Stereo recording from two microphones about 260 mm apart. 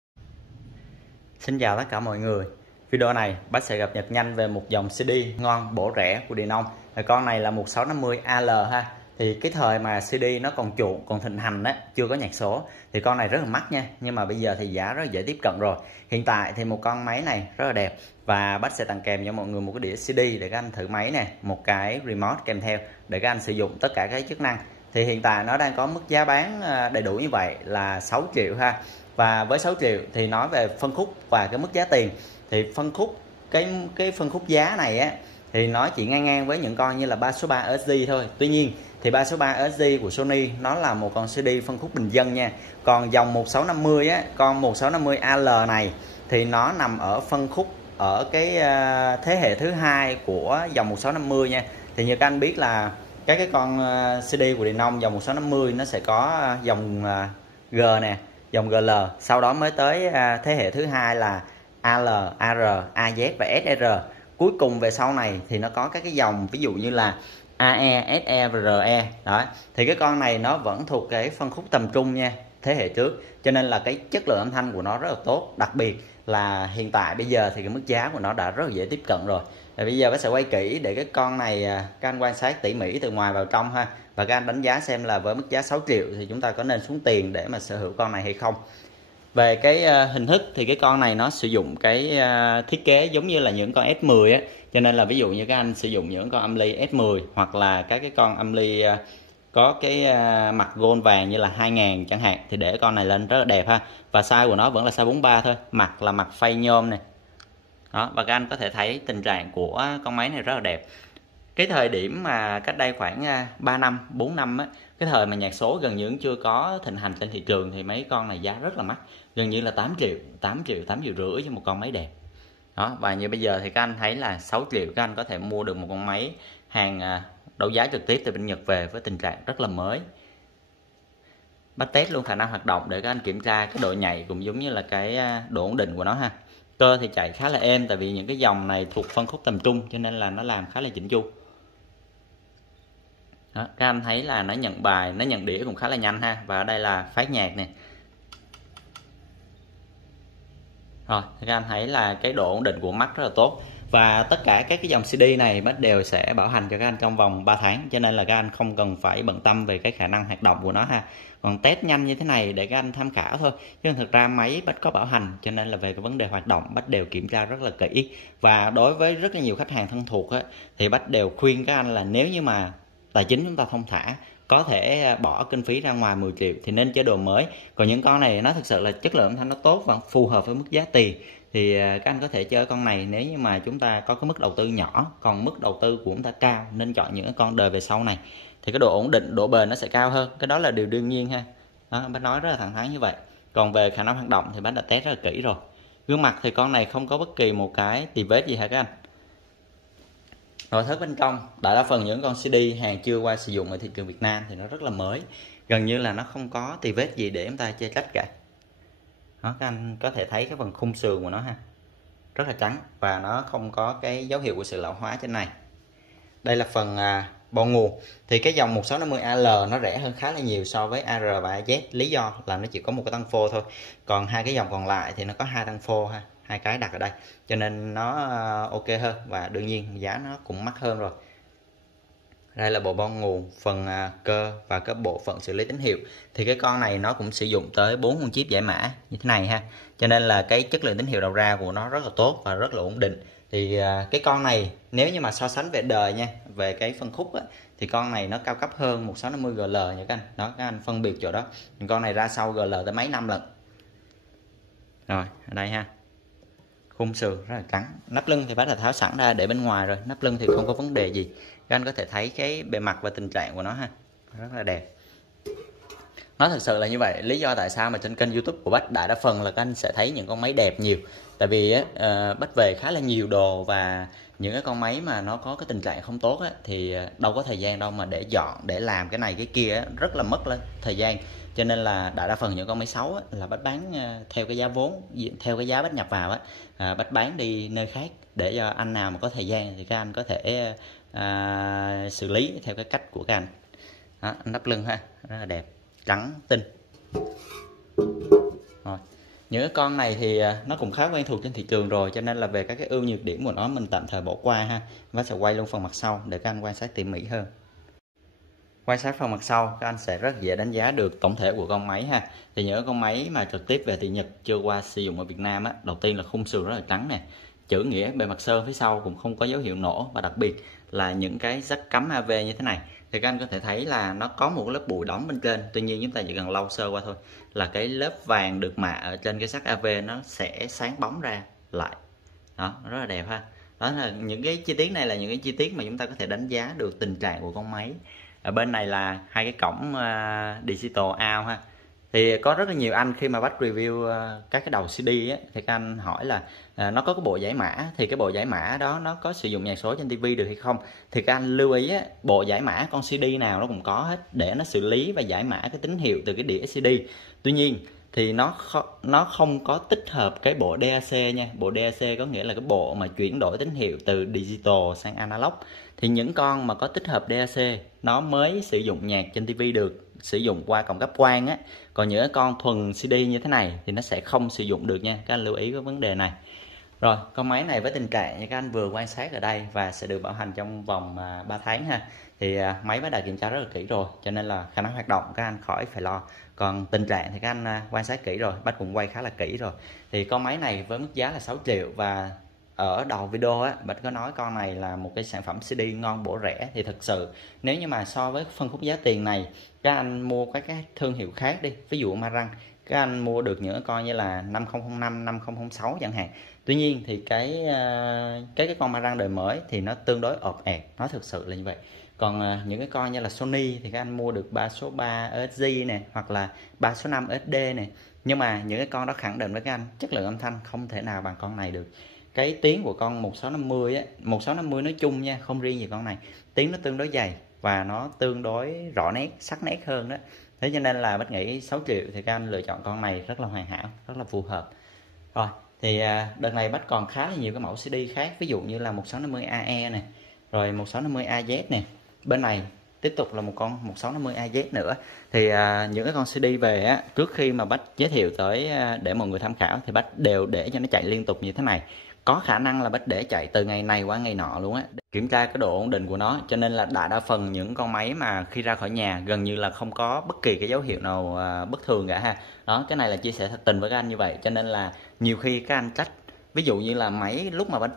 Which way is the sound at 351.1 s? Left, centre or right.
Centre.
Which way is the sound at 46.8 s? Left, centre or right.
Centre.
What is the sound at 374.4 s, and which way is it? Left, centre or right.
Speech, left.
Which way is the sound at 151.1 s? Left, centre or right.
Centre.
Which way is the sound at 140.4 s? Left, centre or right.
Left.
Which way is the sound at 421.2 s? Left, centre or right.
Centre.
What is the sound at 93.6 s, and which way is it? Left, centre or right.
Speech, left.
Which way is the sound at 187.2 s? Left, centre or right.
Left.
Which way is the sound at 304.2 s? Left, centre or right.
Left.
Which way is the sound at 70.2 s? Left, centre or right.
Centre.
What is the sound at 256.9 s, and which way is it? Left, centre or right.
Speech, centre.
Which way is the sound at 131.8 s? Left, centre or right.
Centre.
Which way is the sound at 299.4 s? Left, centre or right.
Centre.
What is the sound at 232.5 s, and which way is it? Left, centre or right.
Speech, centre.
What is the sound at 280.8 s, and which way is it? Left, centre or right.
A man's voice, centre.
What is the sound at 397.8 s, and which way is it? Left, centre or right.
Speech, centre.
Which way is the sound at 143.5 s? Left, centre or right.
Centre.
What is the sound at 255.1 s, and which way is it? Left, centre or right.
Speech, centre.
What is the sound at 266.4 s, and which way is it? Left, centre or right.
Speech, centre.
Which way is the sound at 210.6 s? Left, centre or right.
Centre.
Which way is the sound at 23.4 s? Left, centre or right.
Centre.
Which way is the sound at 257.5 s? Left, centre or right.
Centre.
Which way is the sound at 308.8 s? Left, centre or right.
Centre.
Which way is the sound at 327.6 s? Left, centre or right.
Centre.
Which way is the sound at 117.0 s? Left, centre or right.
Left.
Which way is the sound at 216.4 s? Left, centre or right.
Centre.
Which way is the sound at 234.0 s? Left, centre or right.
Centre.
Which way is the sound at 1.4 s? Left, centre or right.
Centre.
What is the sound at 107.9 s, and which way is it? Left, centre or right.
Speech, centre.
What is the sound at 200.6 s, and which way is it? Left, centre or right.
Speech, centre.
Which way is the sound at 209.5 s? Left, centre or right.
Centre.